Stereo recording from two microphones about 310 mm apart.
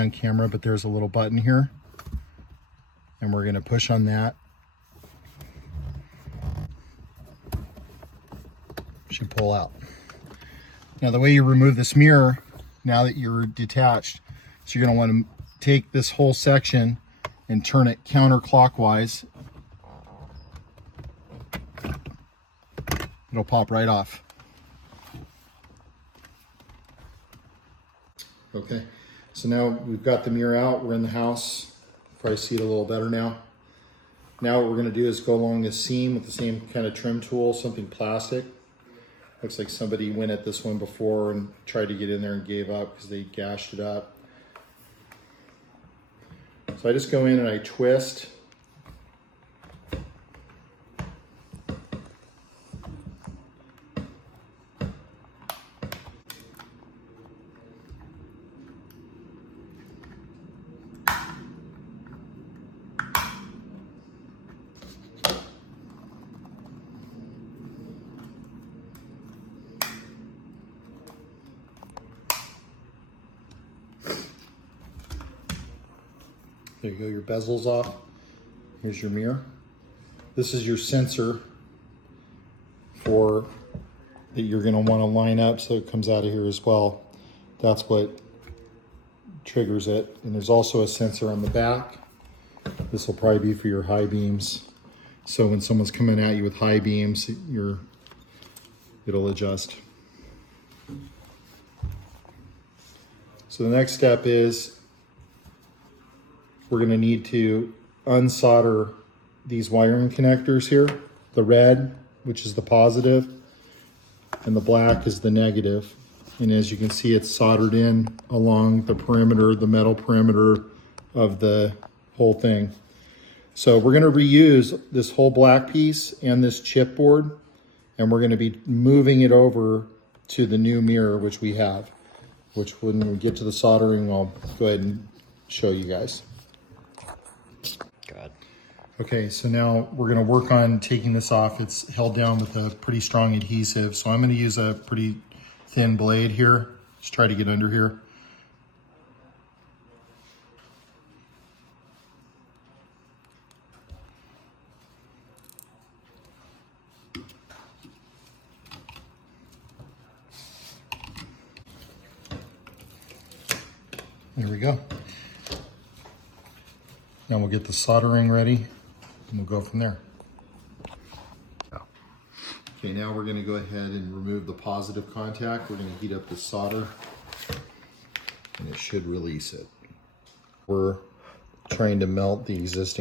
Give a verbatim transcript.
on camera, but there's a little button here, and we're going to push on that. Should pull out. Now the way you remove this mirror, now that you're detached, so you're going to want to take this whole section and turn it counterclockwise. It'll pop right off. Okay, so now we've got the mirror out, we're in the house. Probably see it a little better now. Now what we're going to do is go along this seam with the same kind of trim tool, something plastic. Looks like somebody went at this one before and tried to get in there and gave up because they gashed it up. So I just go in and I twist. There you go, your bezel's off. Here's your mirror. This is your sensor for that you're going to want to line up so it comes out of here as well. That's what triggers it. And there's also a sensor on the back. This will probably be for your high beams. So when someone's coming at you with high beams, you're, it'll adjust. So the next step is we're going to need to unsolder these wiring connectors here. The red, which is the positive, and the black is the negative. And as you can see, it's soldered in along the perimeter, the metal perimeter of the whole thing. So we're going to reuse this whole black piece and this chipboard, and we're going to be moving it over to the new mirror, which we have, which when we get to the soldering, I'll go ahead and show you guys. God. Okay, so now we're going to work on taking this off. It's held down with a pretty strong adhesive, so I'm going to use a pretty thin blade here. Just try to get under here. There we go. Now we'll get the soldering ready and we'll go from there. Okay, now we're going to go ahead and remove the positive contact. We're going to heat up the solder and it should release it. We're trying to melt the existing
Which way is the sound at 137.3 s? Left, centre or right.
Left.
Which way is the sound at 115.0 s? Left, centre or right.
Left.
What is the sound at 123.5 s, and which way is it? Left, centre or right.
Speech, left.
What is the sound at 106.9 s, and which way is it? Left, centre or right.
Speech, left.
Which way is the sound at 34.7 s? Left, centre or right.
Centre.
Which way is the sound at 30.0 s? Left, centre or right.
Centre.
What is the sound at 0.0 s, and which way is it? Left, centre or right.
Speech, left.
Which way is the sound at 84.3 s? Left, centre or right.
Left.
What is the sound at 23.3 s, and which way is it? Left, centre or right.
Speech, left.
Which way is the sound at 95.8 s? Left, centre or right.
Left.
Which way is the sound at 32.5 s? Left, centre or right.
Centre.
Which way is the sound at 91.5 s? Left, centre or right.
Centre.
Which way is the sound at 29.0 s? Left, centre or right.
Centre.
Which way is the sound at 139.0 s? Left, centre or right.
Left.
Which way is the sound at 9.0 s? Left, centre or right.
Left.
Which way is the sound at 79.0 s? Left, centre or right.
Centre.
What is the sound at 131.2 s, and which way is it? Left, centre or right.
Speech, centre.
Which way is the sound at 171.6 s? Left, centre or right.
Right.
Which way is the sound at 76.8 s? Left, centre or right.
Centre.